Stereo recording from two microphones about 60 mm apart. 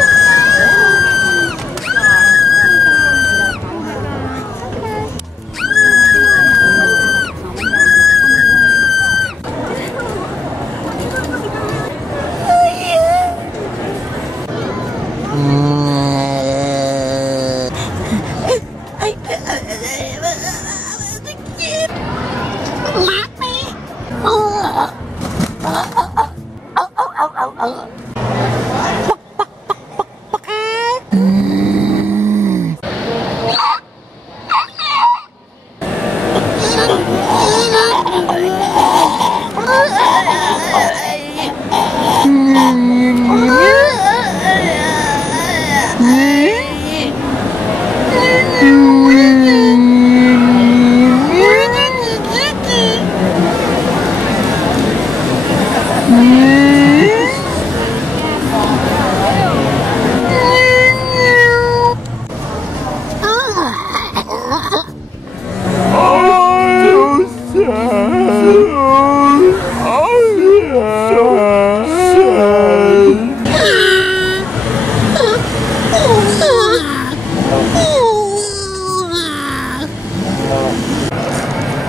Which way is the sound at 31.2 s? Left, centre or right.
Centre.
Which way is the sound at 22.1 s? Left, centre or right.
Right.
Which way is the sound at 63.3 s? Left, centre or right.
Right.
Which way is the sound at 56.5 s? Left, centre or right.
Centre.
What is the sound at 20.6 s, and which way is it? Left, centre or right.
Music, right.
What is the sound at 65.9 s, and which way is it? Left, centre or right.
Music, centre.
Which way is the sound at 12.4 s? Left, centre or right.
Centre.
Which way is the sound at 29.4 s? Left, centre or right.
Right.